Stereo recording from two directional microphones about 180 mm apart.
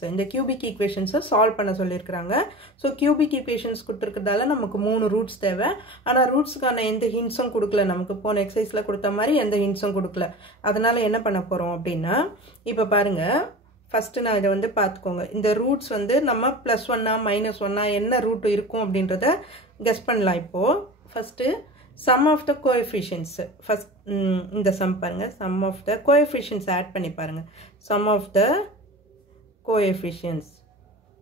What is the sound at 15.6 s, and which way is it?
Speech, 35° left (ahead or behind).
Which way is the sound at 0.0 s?
30° left (ahead or behind).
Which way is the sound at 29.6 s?
35° left (ahead or behind).